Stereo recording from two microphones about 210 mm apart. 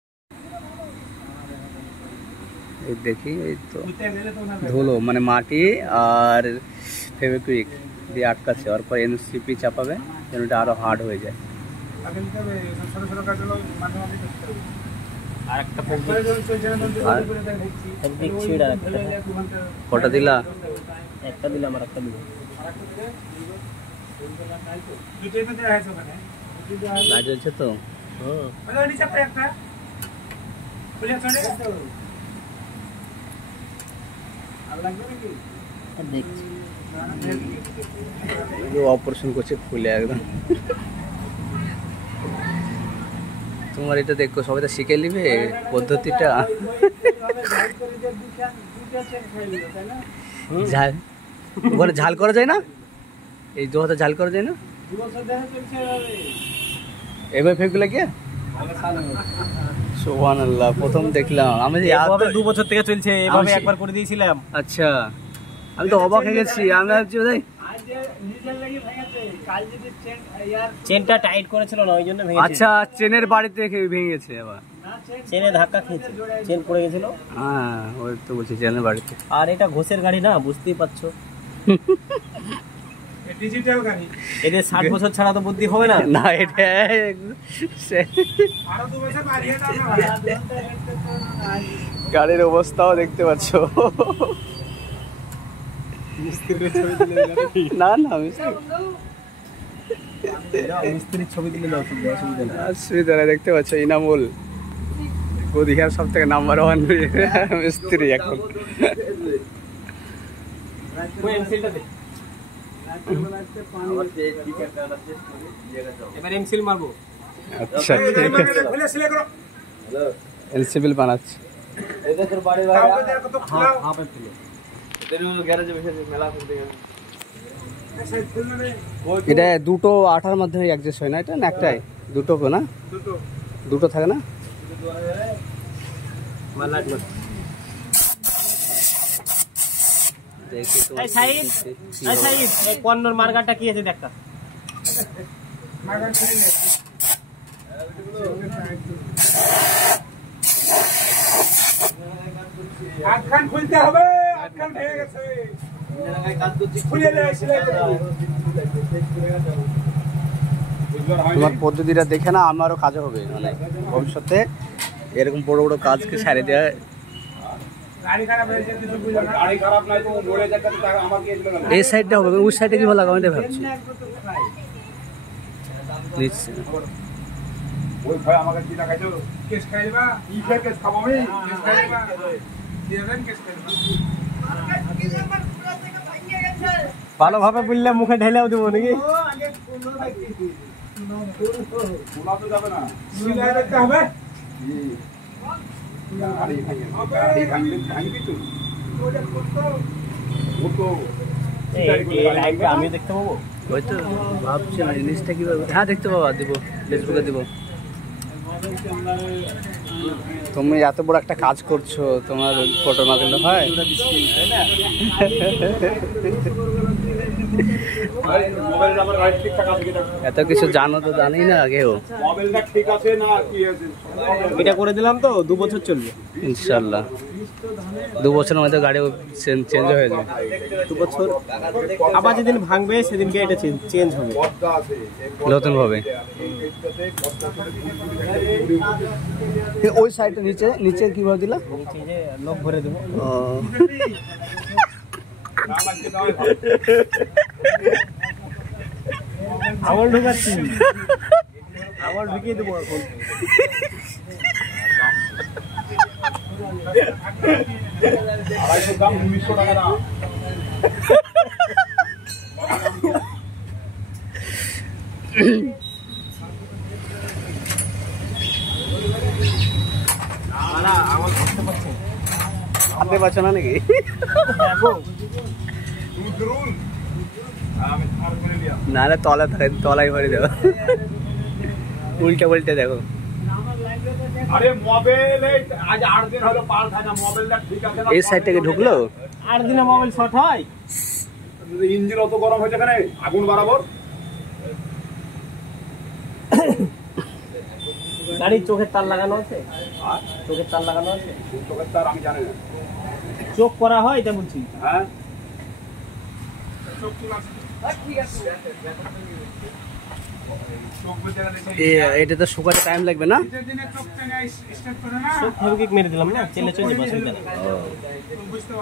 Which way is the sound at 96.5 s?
30° left (ahead or behind).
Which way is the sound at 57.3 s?
5° left (ahead or behind).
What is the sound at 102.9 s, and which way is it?
Speech, centre (ahead or behind).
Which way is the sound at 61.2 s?
5° left (ahead or behind).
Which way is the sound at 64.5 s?
5° left (ahead or behind).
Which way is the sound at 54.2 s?
40° right (ahead or behind).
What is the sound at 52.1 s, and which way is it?
Speech, centre (ahead or behind).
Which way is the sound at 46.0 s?
5° left (ahead or behind).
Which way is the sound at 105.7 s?
5° left (ahead or behind).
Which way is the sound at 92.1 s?
5° left (ahead or behind).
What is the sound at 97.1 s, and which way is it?
Speech, 5° left (ahead or behind).